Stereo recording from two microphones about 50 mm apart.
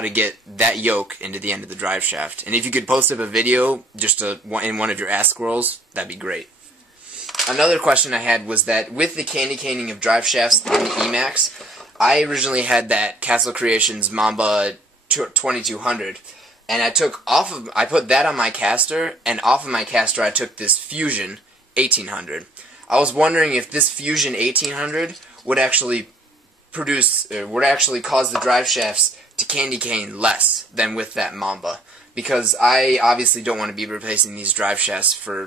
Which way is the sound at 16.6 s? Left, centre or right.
Centre.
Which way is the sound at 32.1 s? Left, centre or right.
Centre.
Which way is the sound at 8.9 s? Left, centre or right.
Centre.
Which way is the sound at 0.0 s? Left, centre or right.
Right.